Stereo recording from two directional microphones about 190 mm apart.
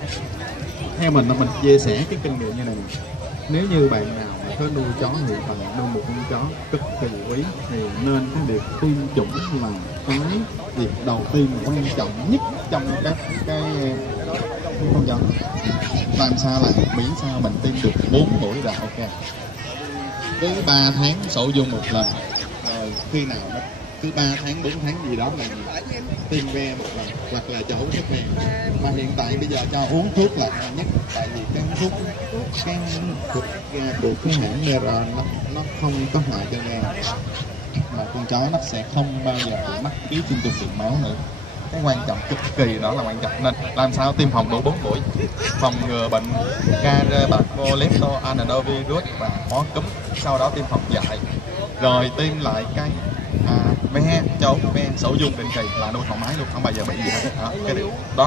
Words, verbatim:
Theo mình là mình chia sẻ cái kinh nghiệm như này. Nếu như bạn nào mà có nuôi chó hiện tại, nuôi một con chó cực kỳ quý thì nên cái việc tiêm chủng là cái việc đầu tiên quan trọng nhất trong các cái con chó. Làm sao là miễn sao mình tiêm được bốn mũi là ok. Cứ ba tháng sổ dung một lần, rồi khi nào nó cứ ba tháng bốn tháng gì đó là tiêm ve một lần, hoặc là cho uống thuốc ve. Mà hiện tại bây giờ cho uống thuốc là nhất, tại vì cái thuốc cái của của cái hãng Nera nó nó không có hại cho ve, mà con chó nó sẽ không bao giờ mắc ký sinh trùng đường máu nữa. Cái quan trọng cực kỳ đó là quan trọng, nên làm sao tiêm phòng đủ bốn mũi, phòng ngừa bệnh Carebaco, leptoadenovirus và mó cúm, sau đó tiêm phòng dại, rồi tiêm lại cái à, ve cho ve sổ dung định kỳ là nuôi thoải mái luôn, không bao giờ bị gì hết đó. Cái điều đó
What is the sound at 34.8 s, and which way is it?
Speech, 50° right (ahead or behind).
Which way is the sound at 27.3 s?
50° right (ahead or behind).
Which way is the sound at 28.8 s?
50° right (ahead or behind).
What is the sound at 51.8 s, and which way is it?
Speech, centre (ahead or behind).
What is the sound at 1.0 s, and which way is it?
A man's voice, 50° left (ahead or behind).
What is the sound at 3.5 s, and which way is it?
A man's voice, 55° left (ahead or behind).